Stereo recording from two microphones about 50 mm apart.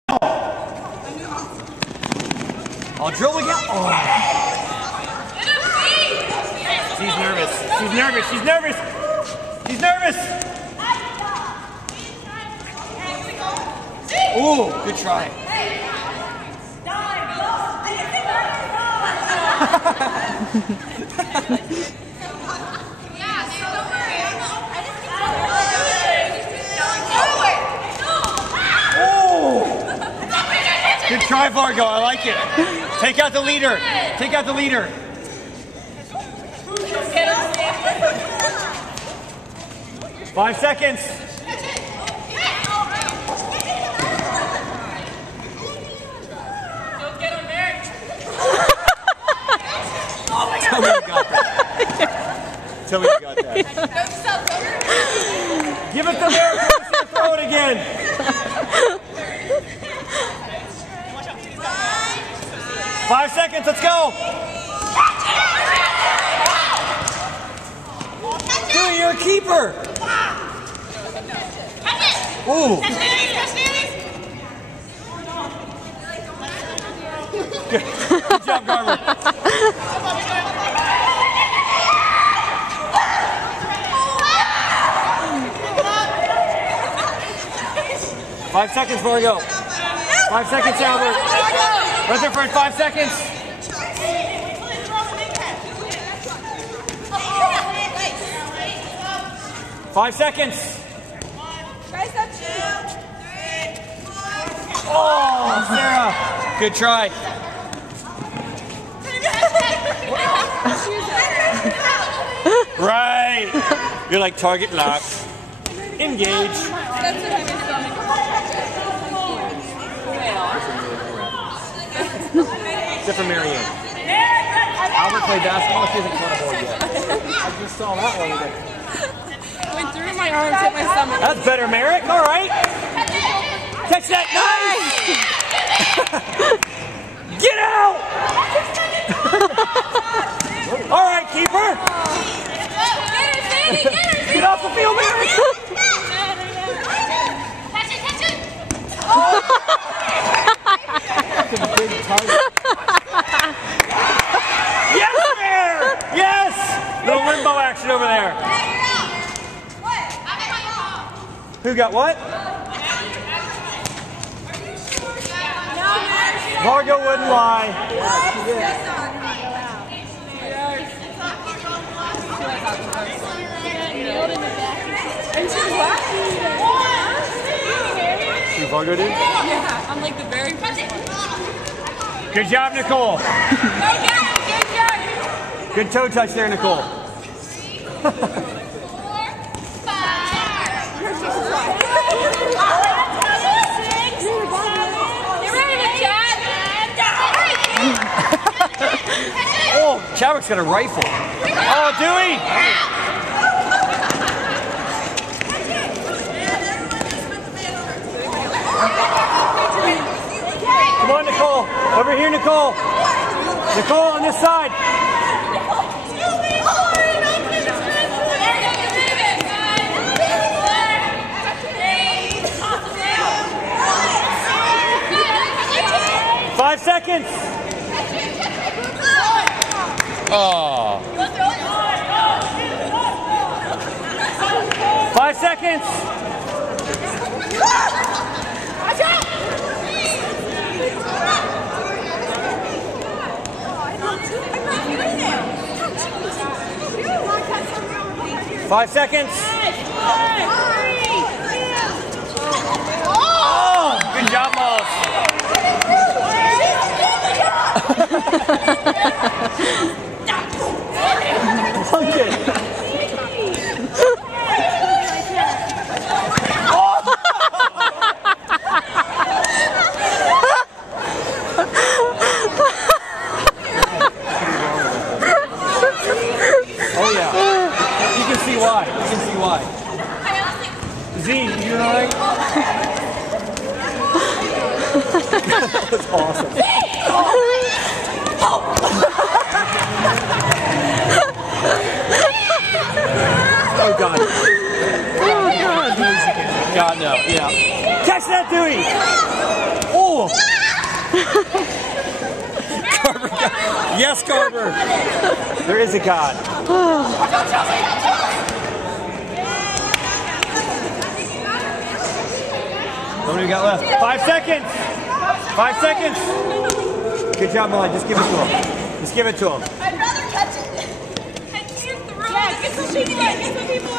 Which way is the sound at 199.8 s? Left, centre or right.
Right.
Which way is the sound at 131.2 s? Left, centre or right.
Right.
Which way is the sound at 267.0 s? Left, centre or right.
Left.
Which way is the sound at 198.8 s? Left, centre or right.
Centre.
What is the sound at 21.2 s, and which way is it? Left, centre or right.
Speech, right.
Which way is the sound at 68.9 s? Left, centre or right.
Right.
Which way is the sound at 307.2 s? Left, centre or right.
Centre.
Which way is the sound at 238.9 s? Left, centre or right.
Right.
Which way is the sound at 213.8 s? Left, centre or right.
Right.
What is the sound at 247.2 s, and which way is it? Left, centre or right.
Chatter, right.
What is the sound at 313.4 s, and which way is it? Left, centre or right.
Speech, centre.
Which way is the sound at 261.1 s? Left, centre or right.
Centre.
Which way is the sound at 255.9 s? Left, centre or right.
Left.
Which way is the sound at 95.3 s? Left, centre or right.
Centre.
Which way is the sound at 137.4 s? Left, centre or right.
Right.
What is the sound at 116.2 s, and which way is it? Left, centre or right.
Speech, right.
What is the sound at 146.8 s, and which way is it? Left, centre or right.
Chatter, left.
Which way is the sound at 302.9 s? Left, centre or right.
Right.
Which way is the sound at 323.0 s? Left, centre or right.
Centre.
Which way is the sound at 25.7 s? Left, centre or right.
Right.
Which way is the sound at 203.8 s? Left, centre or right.
Centre.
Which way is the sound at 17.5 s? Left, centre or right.
Left.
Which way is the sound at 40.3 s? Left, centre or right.
Right.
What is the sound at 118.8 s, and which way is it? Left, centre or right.
Chatter, left.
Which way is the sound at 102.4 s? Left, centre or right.
Centre.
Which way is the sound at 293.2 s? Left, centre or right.
Left.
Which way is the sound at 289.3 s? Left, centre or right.
Right.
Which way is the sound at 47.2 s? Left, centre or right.
Centre.